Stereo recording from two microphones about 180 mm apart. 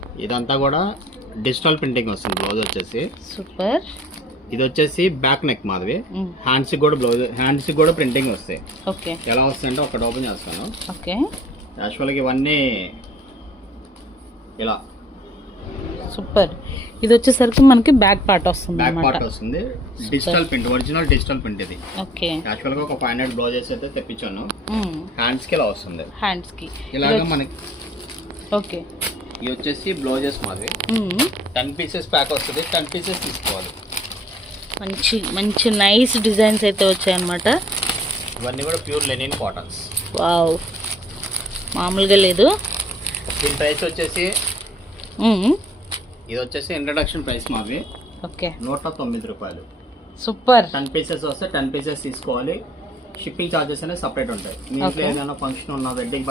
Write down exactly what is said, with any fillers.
ఇదంతా కూడా digital printing వస్తుంది బ్లౌజ్ వచ్చేసి. సూపర్. ఇది వచ్చేసి బ్యాక్ నెక్ మాధవి. హ్యాండ్స్ కూడా బ్లౌజ్ హ్యాండ్స్ కూడా ప్రింటింగ్ వస్తాయి. ఓకే. ఎలా వస్తాయంటే ఒకటి ఓపెన్ చేస్తాను. ఓకే. యాక్చువల్గా ఇవన్నీ ఇలా. సూపర్. ఇది వచ్చేసరికి మనకి బ్యాక్ పార్ట్ వస్తుంది. బ్యాక్ పార్ట్ వస్తుంది. Digital print, original digital print ఇది. ఓకే. యాక్చువల్ గా ఒక ఫైవ్ హండ్రెడ్ బ్లౌజెస్ అయితే తెప్పించాను. హ్యాండ్స్ కి ఇలా వస్తుంది. హ్యాండ్స్ కి ఇలాగా మనకి. ఓకే. ఇది వచ్చేసి blouses Madhavi. Ten pieces pack వస్తుంది. టెన్ పీసెస్ తీసుకోవాలి. మంచి మంచి నైస్ డిజైన్స్ అయితే వచ్చాయన్నమాట. ఇవన్నీ కూడా ప్యూర్ లెనిన్ కాటన్స్. వావ్, మామూలుగా లేదు. దీని ప్రైస్ వచ్చేసి ఇది వచ్చేసి ఇంట్రడక్షన్ ప్రైస్ మావి. ఓకే. నూట తొమ్మిది రూపాయలు. సూపర్. టెన్ పీసెస్ వస్తే టెన్ పీసెస్ తీసుకోవాలి. షిప్పింగ్ చార్జెస్ అనేవి సపరేట్ ఉంటాయి. మీ ఇంట్లో ఏదైనా ఫంక్షన్ ఉన్న వెడ్డింగ్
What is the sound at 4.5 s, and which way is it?
Speech, 45° left (ahead or behind).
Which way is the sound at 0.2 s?
35° left (ahead or behind).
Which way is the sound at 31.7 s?
10° left (ahead or behind).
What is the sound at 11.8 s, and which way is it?
Speech, 35° left (ahead or behind).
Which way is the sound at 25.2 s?
60° left (ahead or behind).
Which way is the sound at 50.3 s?
15° left (ahead or behind).